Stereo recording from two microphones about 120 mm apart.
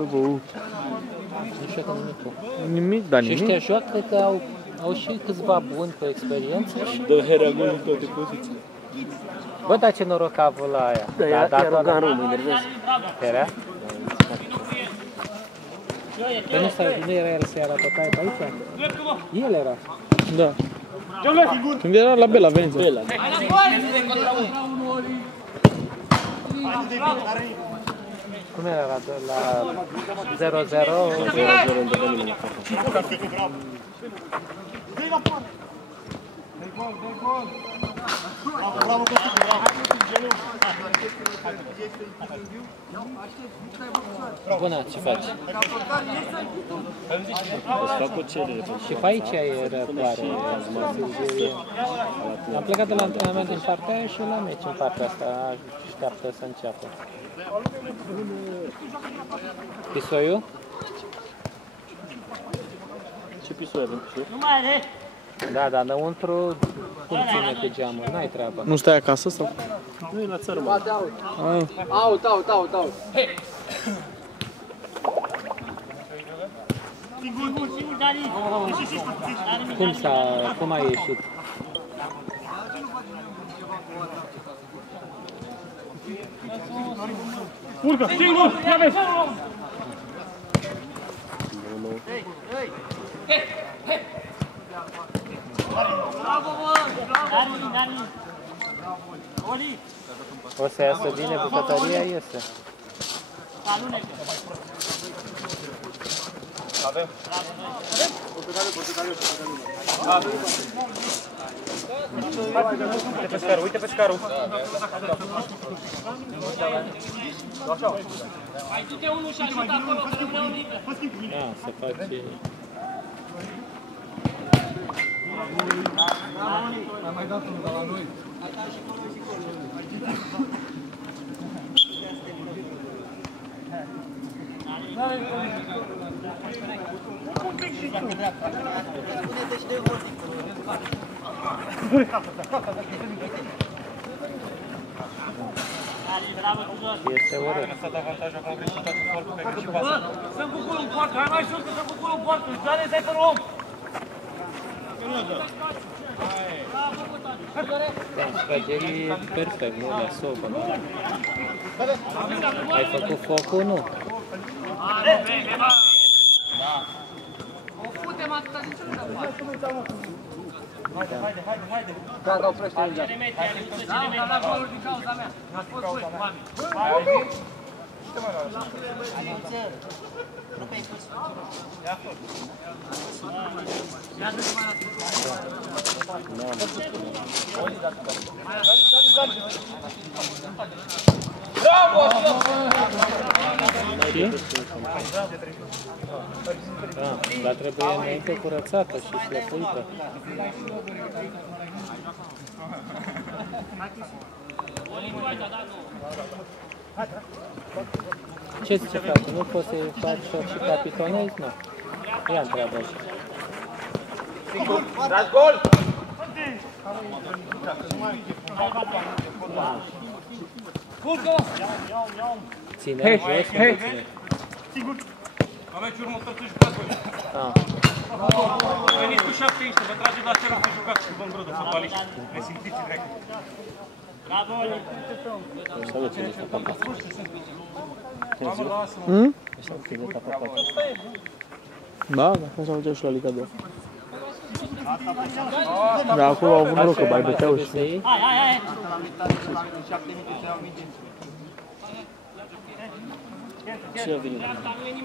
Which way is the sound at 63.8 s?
35° right (ahead or behind).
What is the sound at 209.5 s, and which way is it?
Speech, 45° right (ahead or behind).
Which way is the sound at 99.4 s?
35° right (ahead or behind).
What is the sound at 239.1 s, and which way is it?
Speech, 30° right (ahead or behind).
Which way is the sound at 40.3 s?
45° right (ahead or behind).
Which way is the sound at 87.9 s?
45° left (ahead or behind).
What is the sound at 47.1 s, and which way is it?
Speech, 45° left (ahead or behind).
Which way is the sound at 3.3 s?
45° right (ahead or behind).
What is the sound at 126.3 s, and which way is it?
Speech, 30° right (ahead or behind).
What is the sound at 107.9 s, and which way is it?
Speech, 40° left (ahead or behind).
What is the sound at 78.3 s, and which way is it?
A man's voice, 40° right (ahead or behind).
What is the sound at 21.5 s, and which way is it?
Speech, 35° right (ahead or behind).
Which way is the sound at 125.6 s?
45° left (ahead or behind).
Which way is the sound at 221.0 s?
45° left (ahead or behind).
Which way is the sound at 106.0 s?
40° left (ahead or behind).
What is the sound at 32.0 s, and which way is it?
Speech, 45° right (ahead or behind).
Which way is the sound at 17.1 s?
60° right (ahead or behind).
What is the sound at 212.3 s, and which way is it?
Speech, 45° right (ahead or behind).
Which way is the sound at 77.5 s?
45° right (ahead or behind).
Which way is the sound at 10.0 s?
15° right (ahead or behind).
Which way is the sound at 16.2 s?
50° right (ahead or behind).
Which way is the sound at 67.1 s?
55° right (ahead or behind).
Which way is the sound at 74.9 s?
25° right (ahead or behind).